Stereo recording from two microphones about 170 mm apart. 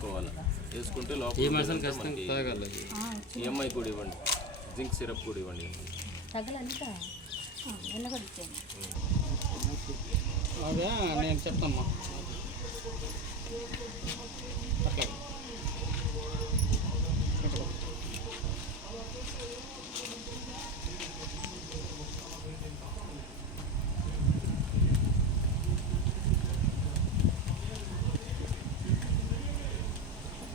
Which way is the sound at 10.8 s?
85° right.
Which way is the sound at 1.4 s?
65° left (ahead or behind).